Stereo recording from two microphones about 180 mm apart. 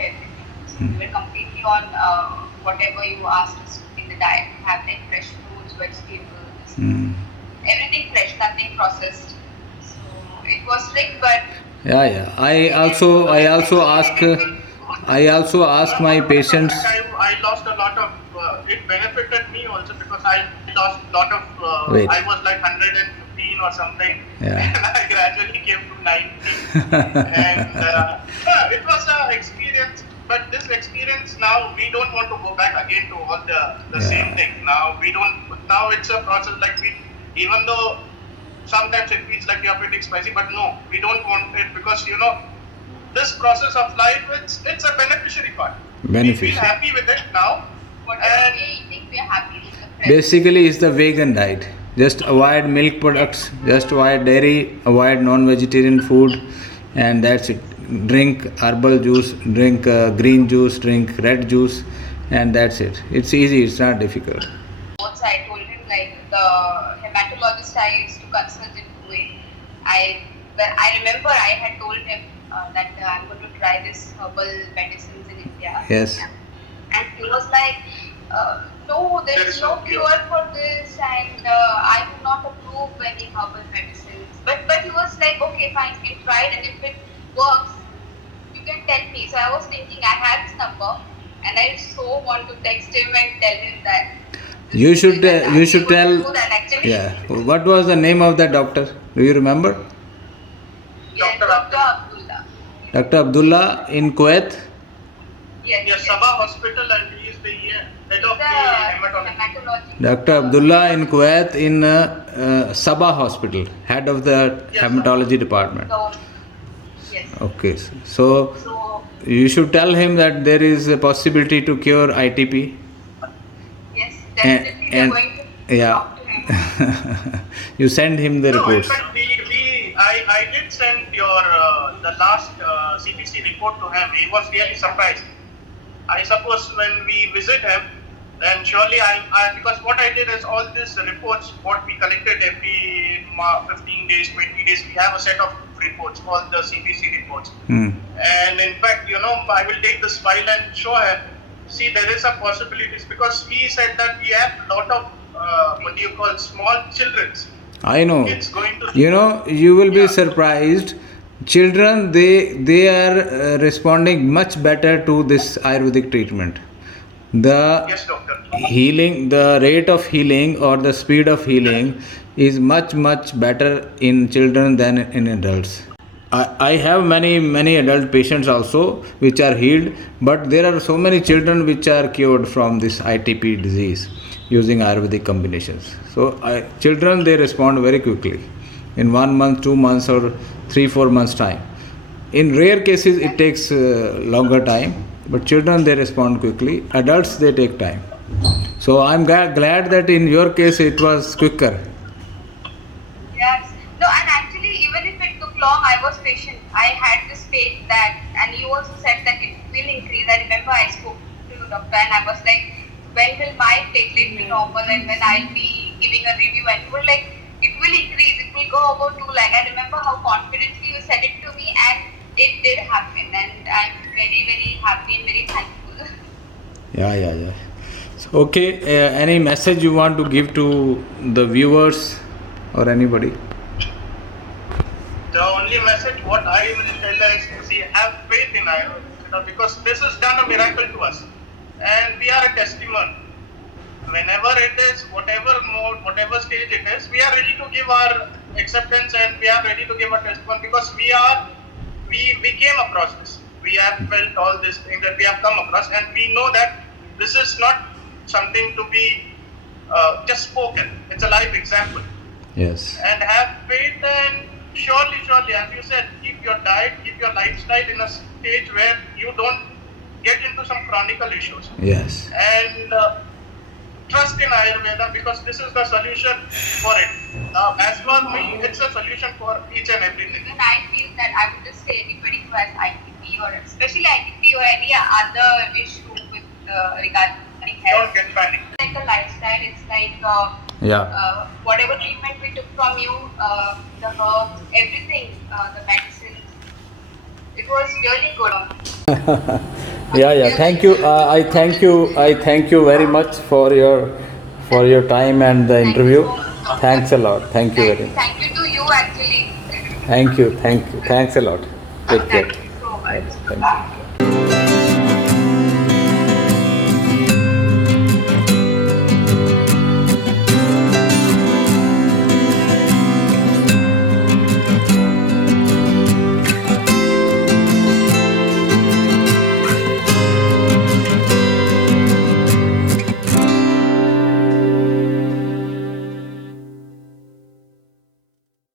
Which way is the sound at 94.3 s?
55° left (ahead or behind).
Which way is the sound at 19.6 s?
30° left (ahead or behind).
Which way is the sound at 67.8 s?
25° left (ahead or behind).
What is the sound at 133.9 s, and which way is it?
A man's voice, 25° left (ahead or behind).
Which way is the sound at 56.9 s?
60° left (ahead or behind).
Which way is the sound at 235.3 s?
30° left (ahead or behind).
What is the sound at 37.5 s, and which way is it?
Speech, 35° left (ahead or behind).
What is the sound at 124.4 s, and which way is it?
A man's voice, 55° left (ahead or behind).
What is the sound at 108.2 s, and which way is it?
Speech, 25° left (ahead or behind).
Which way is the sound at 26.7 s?
75° left (ahead or behind).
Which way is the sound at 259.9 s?
30° left (ahead or behind).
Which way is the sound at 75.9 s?
60° left (ahead or behind).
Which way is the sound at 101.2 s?
25° left (ahead or behind).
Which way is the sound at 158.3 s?
25° left (ahead or behind).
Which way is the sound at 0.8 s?
60° left (ahead or behind).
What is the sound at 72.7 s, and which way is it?
Speech, 35° left (ahead or behind).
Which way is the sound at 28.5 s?
40° left (ahead or behind).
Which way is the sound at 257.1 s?
35° left (ahead or behind).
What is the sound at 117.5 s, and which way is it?
A man's voice, 50° left (ahead or behind).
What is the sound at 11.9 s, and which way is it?
Speech, 55° left (ahead or behind).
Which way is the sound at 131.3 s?
25° left (ahead or behind).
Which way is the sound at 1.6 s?
30° left (ahead or behind).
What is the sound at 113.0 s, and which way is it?
A man's voice, 55° left (ahead or behind).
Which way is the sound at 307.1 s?
15° left (ahead or behind).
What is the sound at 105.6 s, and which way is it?
Speech, 25° left (ahead or behind).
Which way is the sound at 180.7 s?
55° left (ahead or behind).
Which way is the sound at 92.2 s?
25° left (ahead or behind).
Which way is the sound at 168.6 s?
55° left (ahead or behind).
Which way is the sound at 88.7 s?
25° left (ahead or behind).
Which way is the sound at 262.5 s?
50° left (ahead or behind).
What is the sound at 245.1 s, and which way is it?
A man's voice, 35° left (ahead or behind).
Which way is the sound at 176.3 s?
45° left (ahead or behind).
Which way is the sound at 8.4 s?
30° left (ahead or behind).